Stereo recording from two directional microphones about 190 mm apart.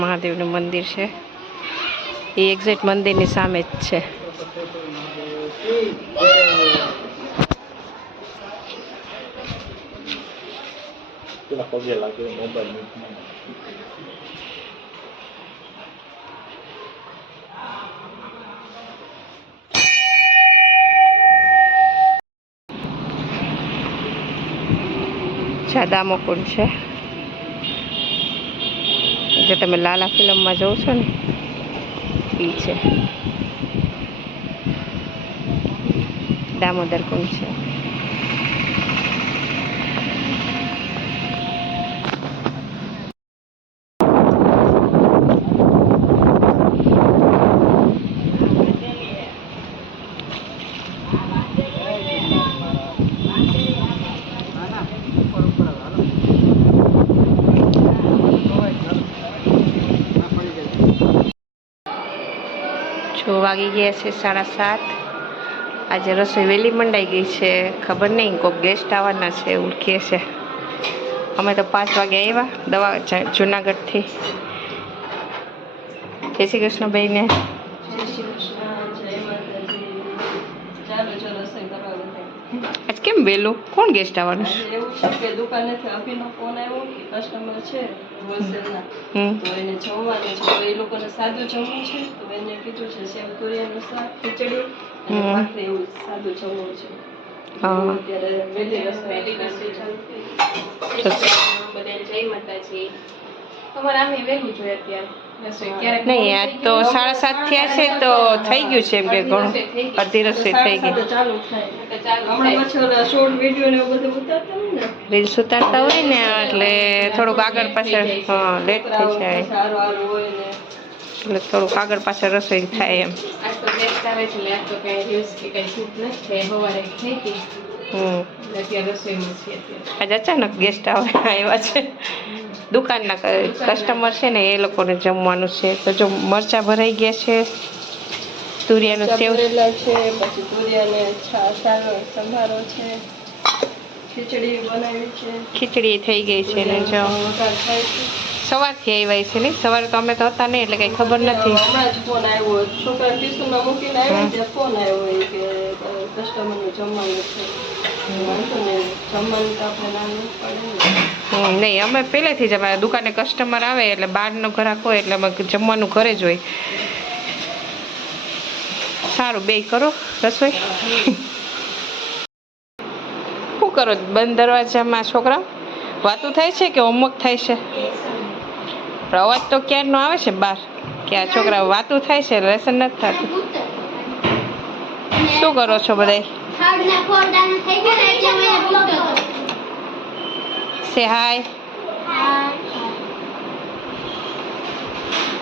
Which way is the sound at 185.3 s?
5° left (ahead or behind).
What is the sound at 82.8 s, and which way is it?
Speech, 10° left (ahead or behind).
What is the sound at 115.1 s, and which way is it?
Speech, 30° left (ahead or behind).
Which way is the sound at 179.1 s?
5° left (ahead or behind).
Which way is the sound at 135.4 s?
20° left (ahead or behind).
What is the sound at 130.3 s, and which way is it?
A woman's voice, 10° left (ahead or behind).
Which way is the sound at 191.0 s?
Centre (ahead or behind).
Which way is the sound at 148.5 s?
Centre (ahead or behind).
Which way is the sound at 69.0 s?
5° left (ahead or behind).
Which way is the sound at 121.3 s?
Centre (ahead or behind).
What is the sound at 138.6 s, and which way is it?
A woman's voice, 5° left (ahead or behind).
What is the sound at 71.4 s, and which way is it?
Speech, 10° left (ahead or behind).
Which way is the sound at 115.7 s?
15° left (ahead or behind).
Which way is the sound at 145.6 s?
5° left (ahead or behind).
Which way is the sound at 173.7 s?
5° left (ahead or behind).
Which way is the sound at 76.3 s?
10° left (ahead or behind).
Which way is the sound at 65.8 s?
Centre (ahead or behind).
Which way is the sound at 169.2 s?
5° left (ahead or behind).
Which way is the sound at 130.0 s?
5° left (ahead or behind).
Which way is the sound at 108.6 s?
15° left (ahead or behind).